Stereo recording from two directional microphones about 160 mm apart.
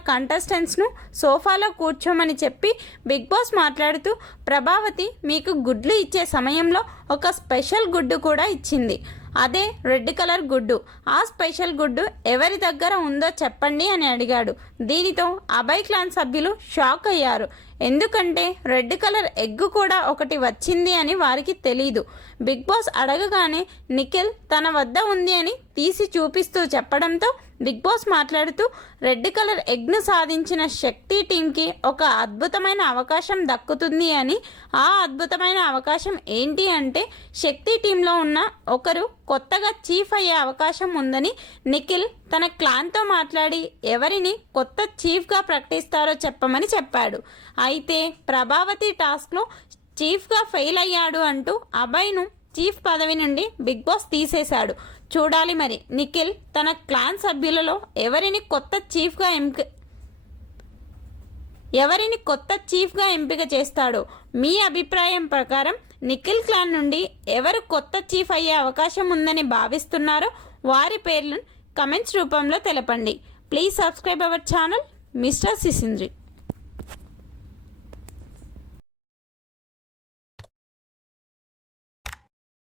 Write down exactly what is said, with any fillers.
కంటెస్టెంట్స్ను సోఫాలో కూర్చోమని చెప్పి బిగ్ బాస్ మాట్లాడుతూ ప్రభావతి మీకు గుడ్లు ఇచ్చే సమయంలో ఒక స్పెషల్ గుడ్డు కూడా ఇచ్చింది, అదే రెడ్ కలర్ గుడ్డు. ఆ స్పెషల్ గుడ్డు ఎవరి దగ్గర ఉందో చెప్పండి అని అడిగాడు. దీనితో అభయ్ క్లాన్ సభ్యులు షాక్ అయ్యారు. ఎందుకంటే రెడ్ కలర్ ఎగ్ కూడా ఒకటి వచ్చింది అని వారికి తెలీదు. బిగ్ బాస్ అడగగానే నిఖిల్ తన వద్ద ఉంది అని తీసి చూపిస్తూ చెప్పడంతో బిగ్ బాస్ మాట్లాడుతూ రెడ్ కలర్ ఎగ్ను సాధించిన శక్తి టీంకి ఒక అద్భుతమైన అవకాశం దక్కుతుంది అని, ఆ అద్భుతమైన అవకాశం ఏంటి అంటే శక్తి టీంలో ఉన్న ఒకరు కొత్తగా చీఫ్ అయ్యే అవకాశం ఉందని నిఖిల్ తన క్లాన్తో మాట్లాడి ఎవరిని కొత్త చీఫ్గా ప్రకటిస్తారో చెప్పమని చెప్పాడు. అయితే ప్రభావతి టాస్క్లో చీఫ్గా ఫెయిల్ అయ్యాడు అంటూ అభయ్ను చీఫ్ పదవి నుండి బిగ్ బాస్ తీసేశాడు. చూడాలి మరి నిఖిల్ తన క్లాన్ సభ్యులలో ఎవరిని కొత్త చీఫ్గా ఎంపిక ఎవరిని కొత్త చీఫ్గా ఎంపిక చేస్తాడో. మీ అభిప్రాయం ప్రకారం నిఖిల్ క్లాన్ నుండి ఎవరు కొత్త చీఫ్ అయ్యే అవకాశం ఉందని భావిస్తున్నారో వారి పేర్లను కమెంట్స్ రూపంలో తెలపండి. Please subscribe our channel mister సిసింద్రి.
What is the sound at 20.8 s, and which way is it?
A woman's voice, 20° left (ahead or behind).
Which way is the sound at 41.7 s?
30° left (ahead or behind).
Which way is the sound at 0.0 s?
25° left (ahead or behind).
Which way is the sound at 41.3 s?
30° left (ahead or behind).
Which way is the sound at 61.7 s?
35° left (ahead or behind).